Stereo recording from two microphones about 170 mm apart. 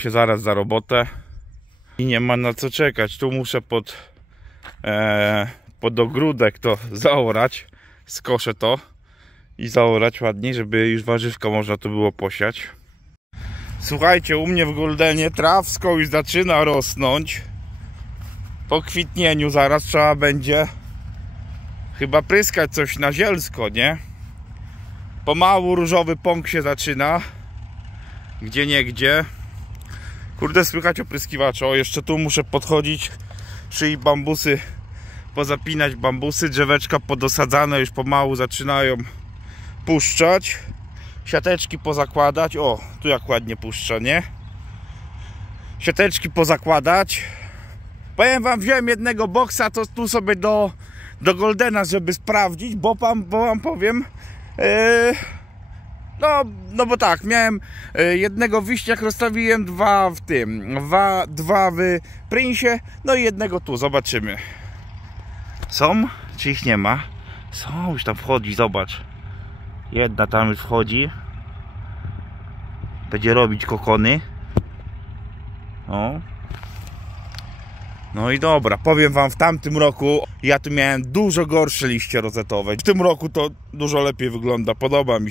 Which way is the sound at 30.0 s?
10° right (ahead or behind).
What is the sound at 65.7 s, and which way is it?
Speech, 15° right (ahead or behind).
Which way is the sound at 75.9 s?
25° right (ahead or behind).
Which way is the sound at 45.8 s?
5° right (ahead or behind).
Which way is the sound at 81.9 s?
15° right (ahead or behind).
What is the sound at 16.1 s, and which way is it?
Speech, centre (ahead or behind).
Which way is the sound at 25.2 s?
Centre (ahead or behind).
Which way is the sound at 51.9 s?
25° right (ahead or behind).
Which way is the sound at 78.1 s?
10° right (ahead or behind).